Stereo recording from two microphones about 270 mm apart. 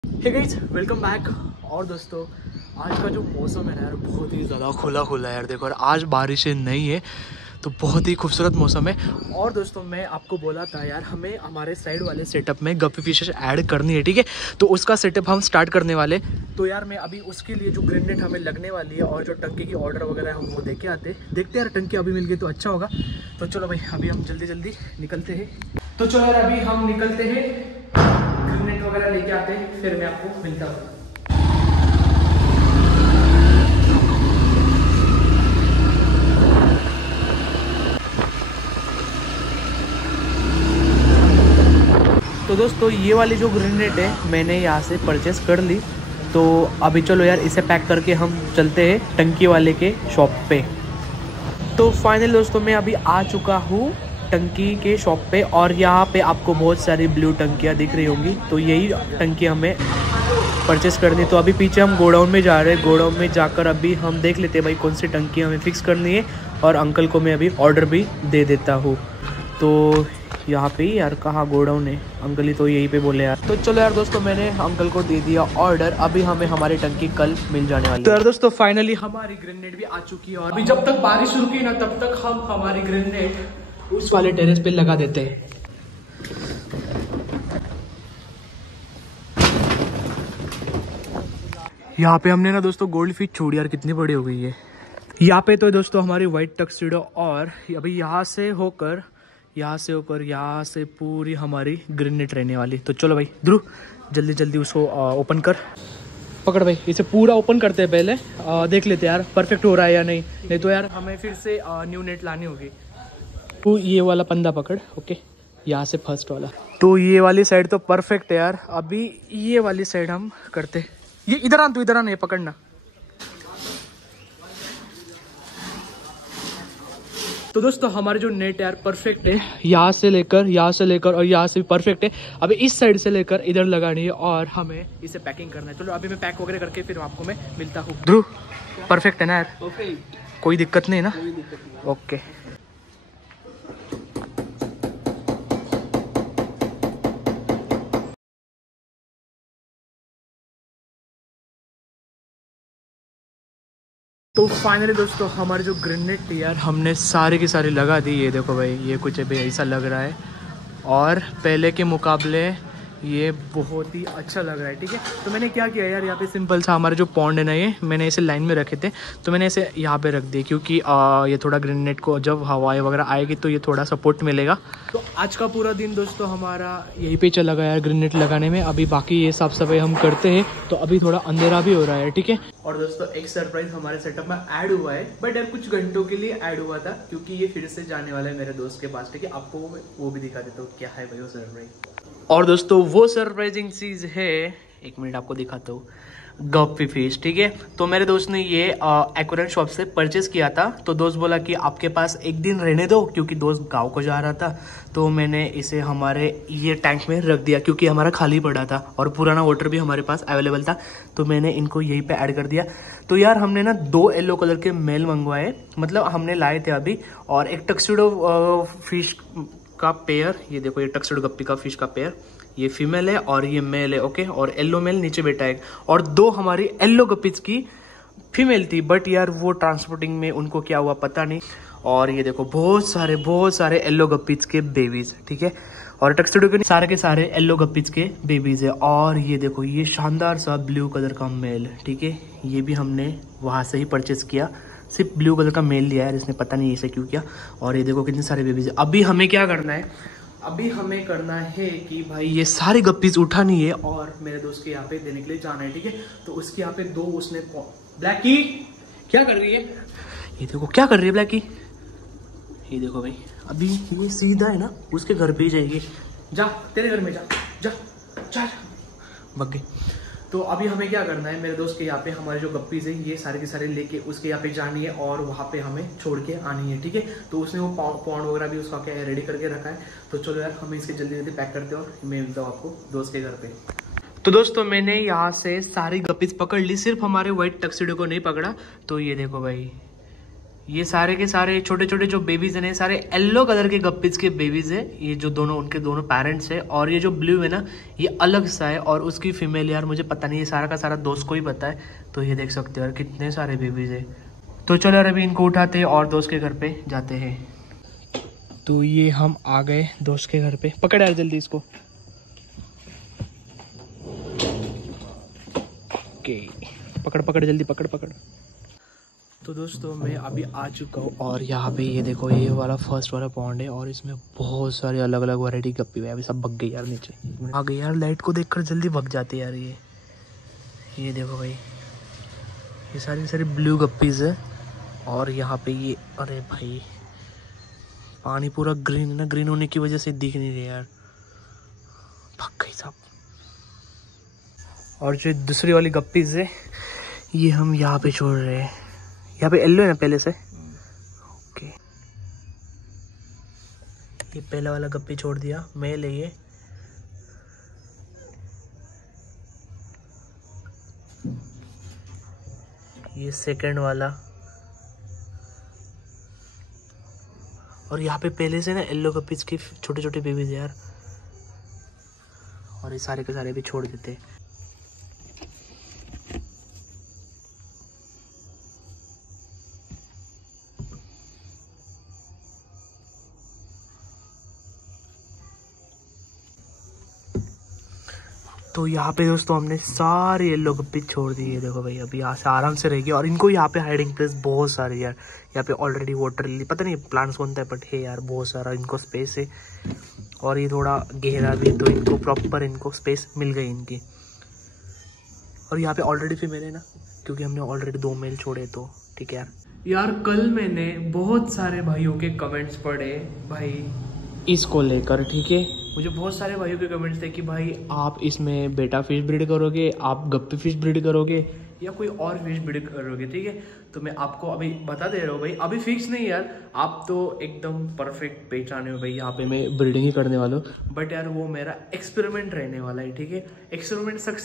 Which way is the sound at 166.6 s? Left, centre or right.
Centre.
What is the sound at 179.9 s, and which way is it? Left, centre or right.
A man's voice, centre.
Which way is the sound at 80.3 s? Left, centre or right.
Centre.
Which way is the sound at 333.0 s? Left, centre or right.
Centre.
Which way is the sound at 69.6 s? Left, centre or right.
Centre.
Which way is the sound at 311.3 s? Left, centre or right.
Centre.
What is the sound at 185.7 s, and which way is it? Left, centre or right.
Speech, centre.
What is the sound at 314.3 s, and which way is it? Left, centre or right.
Door, centre.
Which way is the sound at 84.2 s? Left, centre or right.
Centre.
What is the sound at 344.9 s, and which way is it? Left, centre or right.
Speech, centre.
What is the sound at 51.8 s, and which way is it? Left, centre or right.
Speech, centre.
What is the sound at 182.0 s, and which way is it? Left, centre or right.
Speech, centre.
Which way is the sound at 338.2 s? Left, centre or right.
Centre.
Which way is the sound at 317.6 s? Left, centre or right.
Right.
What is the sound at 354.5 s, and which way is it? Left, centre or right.
Speech, centre.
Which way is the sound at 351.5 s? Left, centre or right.
Centre.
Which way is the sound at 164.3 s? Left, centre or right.
Centre.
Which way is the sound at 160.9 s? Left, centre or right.
Centre.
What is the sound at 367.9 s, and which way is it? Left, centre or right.
Speech, centre.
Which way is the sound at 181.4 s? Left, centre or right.
Centre.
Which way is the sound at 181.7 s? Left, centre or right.
Centre.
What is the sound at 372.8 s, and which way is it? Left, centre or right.
Speech, centre.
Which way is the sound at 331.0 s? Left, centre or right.
Centre.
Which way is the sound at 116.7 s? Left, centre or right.
Centre.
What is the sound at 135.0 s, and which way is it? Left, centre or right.
Speech, centre.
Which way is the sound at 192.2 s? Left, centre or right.
Centre.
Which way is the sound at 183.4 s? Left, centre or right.
Centre.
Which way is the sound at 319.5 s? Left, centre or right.
Centre.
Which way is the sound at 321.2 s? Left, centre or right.
Centre.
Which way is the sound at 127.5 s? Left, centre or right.
Centre.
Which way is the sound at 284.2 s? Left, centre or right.
Centre.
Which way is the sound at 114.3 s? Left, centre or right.
Centre.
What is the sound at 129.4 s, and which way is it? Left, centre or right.
Speech, centre.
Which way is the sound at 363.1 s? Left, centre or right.
Centre.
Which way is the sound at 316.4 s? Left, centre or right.
Centre.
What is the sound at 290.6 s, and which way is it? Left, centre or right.
A woman's voice, centre.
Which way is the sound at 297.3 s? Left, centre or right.
Centre.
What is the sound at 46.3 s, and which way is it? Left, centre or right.
Speech, centre.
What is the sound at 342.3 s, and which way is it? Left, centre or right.
Speech, centre.